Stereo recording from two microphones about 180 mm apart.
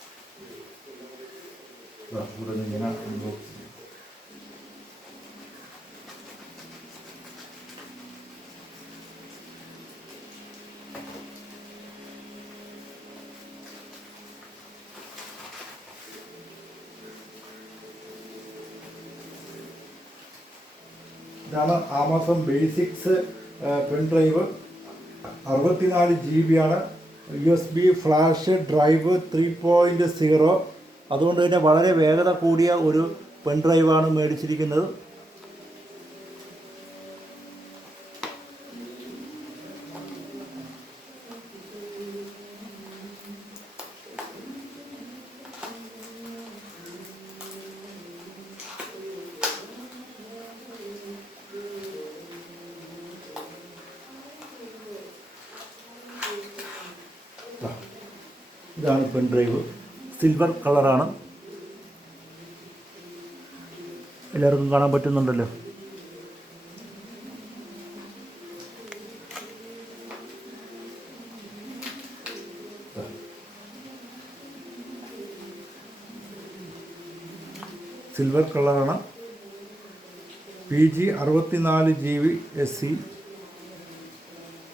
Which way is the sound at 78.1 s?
15° right (ahead or behind).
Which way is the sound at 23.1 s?
10° right (ahead or behind).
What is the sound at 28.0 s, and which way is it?
A man's voice, 20° right (ahead or behind).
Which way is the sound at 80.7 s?
15° right (ahead or behind).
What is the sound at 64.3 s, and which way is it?
Speech, 10° right (ahead or behind).